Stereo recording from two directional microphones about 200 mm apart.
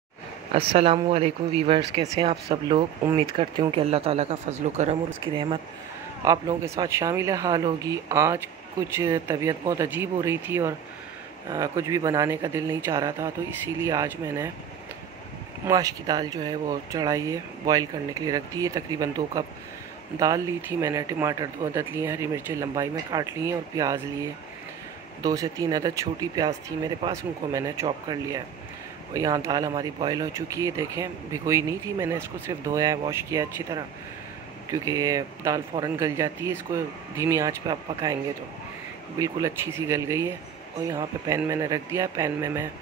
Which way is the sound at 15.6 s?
15° right (ahead or behind).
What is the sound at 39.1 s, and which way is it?
Speech, 15° right (ahead or behind).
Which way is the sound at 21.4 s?
15° right (ahead or behind).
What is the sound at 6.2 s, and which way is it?
Speech, 15° right (ahead or behind).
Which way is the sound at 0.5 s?
30° right (ahead or behind).